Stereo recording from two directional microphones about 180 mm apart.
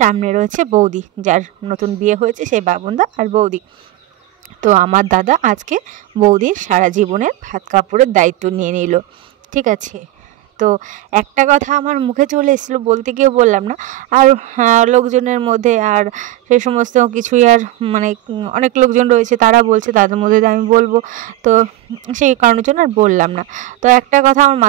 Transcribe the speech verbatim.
সামনে রয়েছে বৌদি, যার নতুন বিয়ে হয়েছে সেই বাবুনদা আর বৌদি। তো আমার দাদা আজকে বৌদির সারা জীবনের ভাত কাপড়ের দায়িত্ব নিয়ে নিল, ঠিক আছে। তো একটা কথা আমার মুখে চলে এসেছিলো, বলতে গিয়ে বললাম না, আর লোকজনের মধ্যে আর সেই সমস্ত কিছুই আর মানে অনেক লোকজন রয়েছে তারা বলছে, তাদের মধ্যে আমি বলবো, তো সেই কারণের জন্য আর বললাম না। তো একটা কথা আমার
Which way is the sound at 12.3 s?
45° right (ahead or behind).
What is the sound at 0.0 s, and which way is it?
Speech, 40° right (ahead or behind).